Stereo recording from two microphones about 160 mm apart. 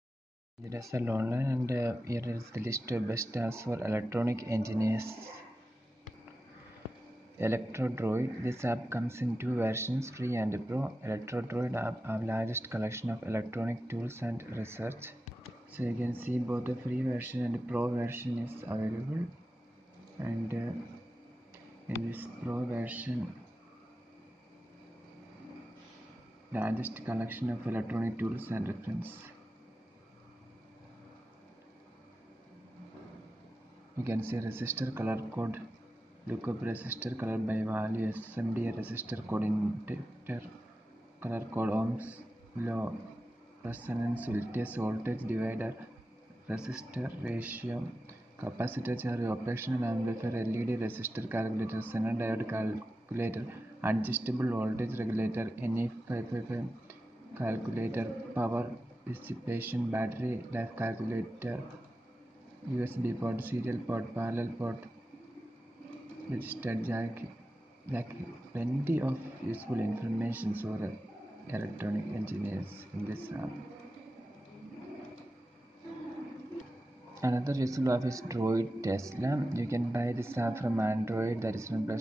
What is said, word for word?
The result online and uh, here is the list of best tasks for electronic engineers. ElectroDroid. This app comes in two versions, free and pro. ElectroDroid app have largest collection of electronic tools and research. So you can see both the free version and the pro version is available, and uh, in this pro version largest collection of electronic tools and reference. You can see resistor color code, lookup resistor color by value, S M D resistor code indicator, color code, ohms law, resonance voltage, voltage divider, resistor ratio, capacitor charge, operational amplifier, L E D resistor calculator, Zener diode calculator, adjustable voltage regulator, N E five fifty-five calculator, power dissipation, battery life calculator, U S B port, serial port, parallel port, registered jack, like plenty of useful information for electronic engineers in this app. Another useful app is Droid Tesla. You can buy this app from Android, that is from Play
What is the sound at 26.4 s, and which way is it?
Speech, 10° right (ahead or behind).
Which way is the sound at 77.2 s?
20° right (ahead or behind).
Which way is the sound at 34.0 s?
15° right (ahead or behind).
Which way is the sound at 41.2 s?
15° right (ahead or behind).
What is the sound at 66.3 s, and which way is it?
Speech, 10° right (ahead or behind).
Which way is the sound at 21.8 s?
10° right (ahead or behind).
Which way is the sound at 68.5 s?
15° right (ahead or behind).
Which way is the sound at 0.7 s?
20° right (ahead or behind).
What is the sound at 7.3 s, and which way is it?
Speech, 15° right (ahead or behind).